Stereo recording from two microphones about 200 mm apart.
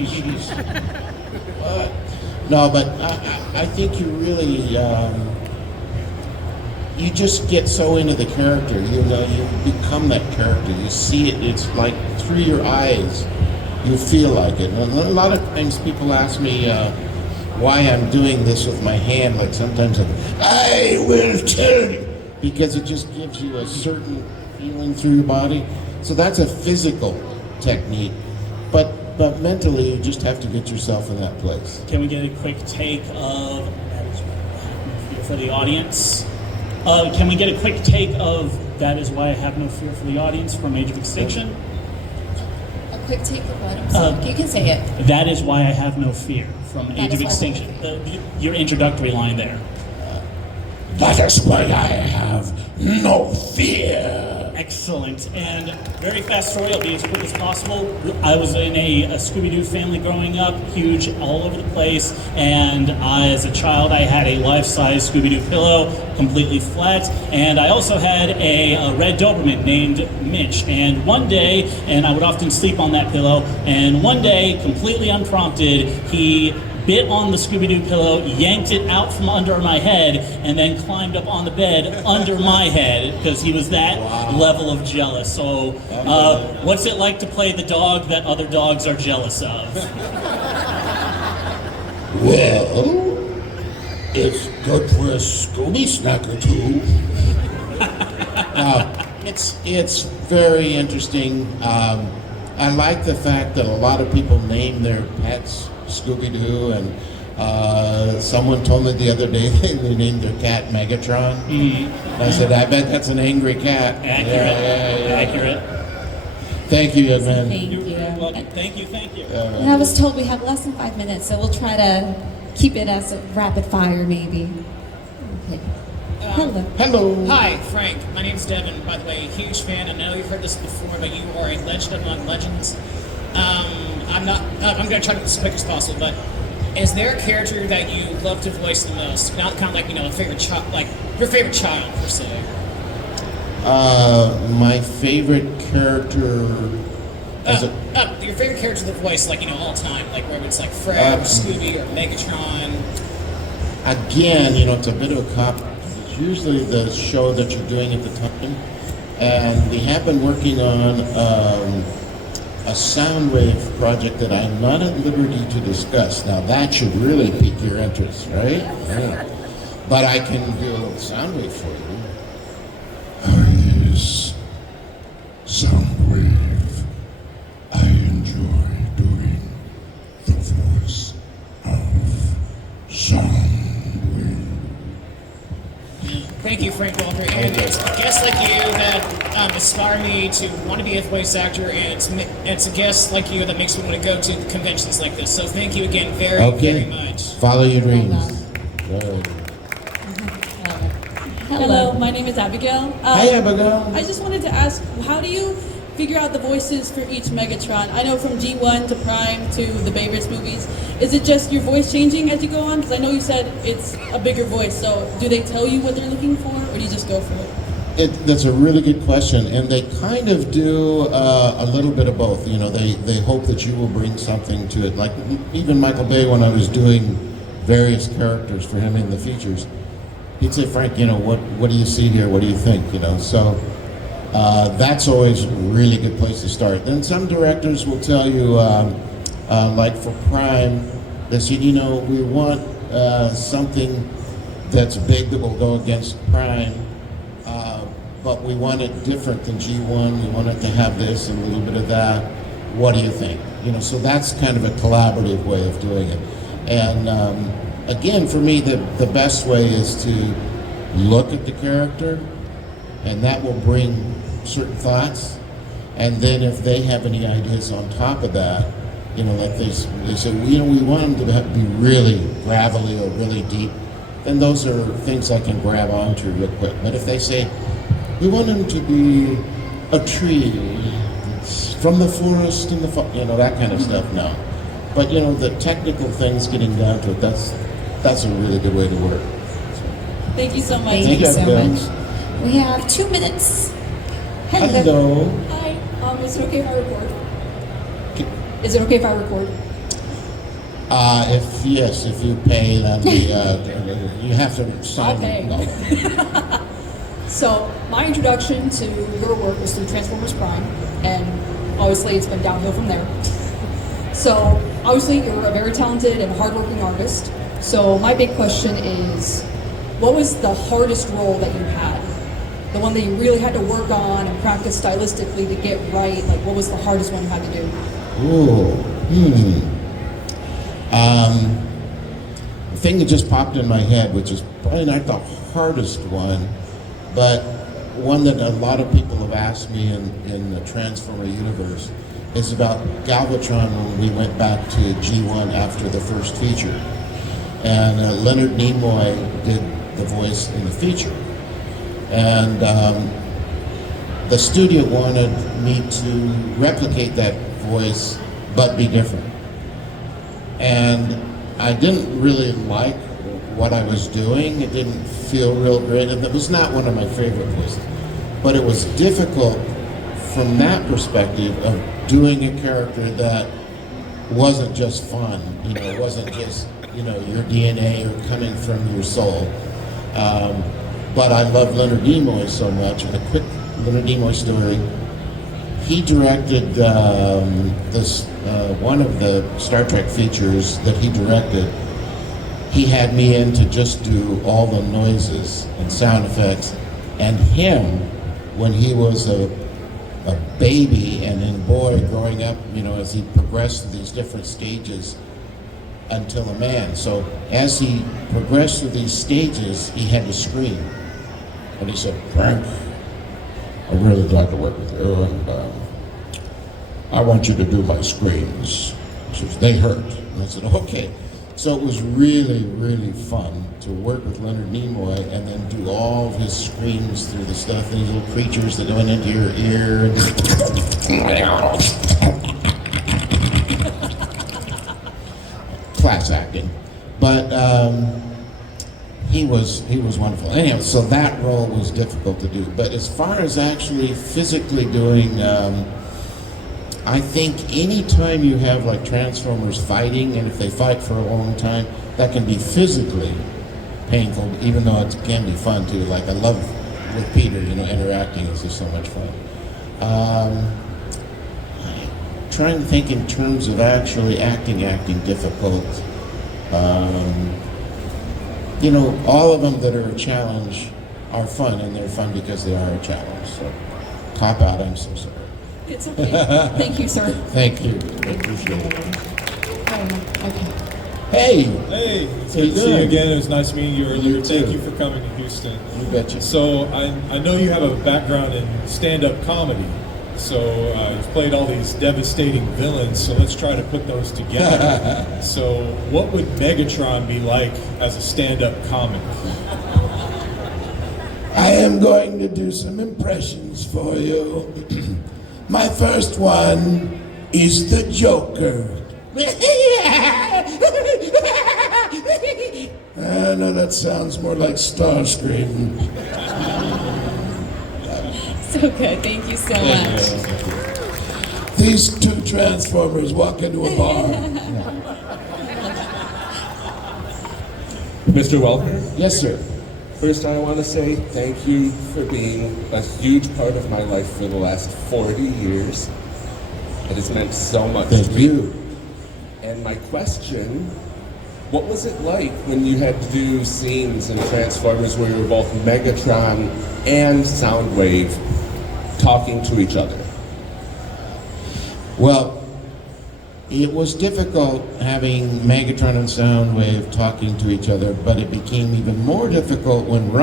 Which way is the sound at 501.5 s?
30° left (ahead or behind).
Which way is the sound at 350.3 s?
30° left (ahead or behind).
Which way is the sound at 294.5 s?
30° left (ahead or behind).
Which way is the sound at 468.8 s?
30° left (ahead or behind).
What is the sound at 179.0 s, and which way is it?
Vehicle, 30° left (ahead or behind).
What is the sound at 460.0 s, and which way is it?
A man's voice, 30° left (ahead or behind).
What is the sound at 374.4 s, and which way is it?
A man's voice, 30° left (ahead or behind).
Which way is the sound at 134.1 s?
30° left (ahead or behind).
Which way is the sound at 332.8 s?
30° left (ahead or behind).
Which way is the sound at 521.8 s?
30° left (ahead or behind).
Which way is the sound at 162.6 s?
30° left (ahead or behind).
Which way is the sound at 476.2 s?
30° left (ahead or behind).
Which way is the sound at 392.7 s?
30° left (ahead or behind).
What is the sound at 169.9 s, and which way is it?
A man's voice, 30° left (ahead or behind).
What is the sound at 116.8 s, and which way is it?
A man's voice, 30° left (ahead or behind).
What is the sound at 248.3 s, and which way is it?
A man's voice, 30° left (ahead or behind).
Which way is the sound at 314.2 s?
25° left (ahead or behind).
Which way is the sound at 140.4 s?
30° left (ahead or behind).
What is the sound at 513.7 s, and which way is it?
A man's voice, 30° left (ahead or behind).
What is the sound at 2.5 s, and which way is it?
A man's voice, 30° left (ahead or behind).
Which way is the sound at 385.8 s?
30° left (ahead or behind).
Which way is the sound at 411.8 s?
30° left (ahead or behind).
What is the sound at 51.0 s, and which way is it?
A man's voice, 30° left (ahead or behind).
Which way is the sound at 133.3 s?
30° left (ahead or behind).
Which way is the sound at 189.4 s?
30° left (ahead or behind).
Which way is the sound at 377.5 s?
30° left (ahead or behind).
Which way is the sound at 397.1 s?
30° left (ahead or behind).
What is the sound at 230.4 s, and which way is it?
A man's voice, 30° left (ahead or behind).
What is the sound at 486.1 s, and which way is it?
A man's voice, 30° left (ahead or behind).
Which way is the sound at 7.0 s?
30° left (ahead or behind).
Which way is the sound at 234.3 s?
30° left (ahead or behind).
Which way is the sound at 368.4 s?
30° left (ahead or behind).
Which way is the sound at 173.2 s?
30° left (ahead or behind).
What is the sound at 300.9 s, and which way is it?
A woman's voice, 30° left (ahead or behind).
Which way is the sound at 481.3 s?
30° left (ahead or behind).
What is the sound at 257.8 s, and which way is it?
A man's voice, 30° left (ahead or behind).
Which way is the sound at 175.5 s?
30° left (ahead or behind).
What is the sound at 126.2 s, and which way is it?
A man's voice, 30° left (ahead or behind).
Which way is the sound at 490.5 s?
30° left (ahead or behind).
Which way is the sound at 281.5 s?
30° left (ahead or behind).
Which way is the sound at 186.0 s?
30° left (ahead or behind).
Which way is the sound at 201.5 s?
30° left (ahead or behind).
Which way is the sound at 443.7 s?
30° left (ahead or behind).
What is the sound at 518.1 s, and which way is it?
A woman's voice, 30° left (ahead or behind).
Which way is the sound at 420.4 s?
30° left (ahead or behind).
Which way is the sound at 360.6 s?
30° left (ahead or behind).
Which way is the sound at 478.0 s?
55° right (ahead or behind).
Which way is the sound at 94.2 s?
30° left (ahead or behind).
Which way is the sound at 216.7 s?
30° left (ahead or behind).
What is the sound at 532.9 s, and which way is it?
A man's voice, 30° left (ahead or behind).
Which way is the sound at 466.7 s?
30° left (ahead or behind).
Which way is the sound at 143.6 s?
30° left (ahead or behind).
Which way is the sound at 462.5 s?
30° left (ahead or behind).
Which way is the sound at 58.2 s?
30° left (ahead or behind).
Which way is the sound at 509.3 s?
30° left (ahead or behind).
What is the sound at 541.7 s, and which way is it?
A man's voice, 30° left (ahead or behind).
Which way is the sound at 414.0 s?
30° left (ahead or behind).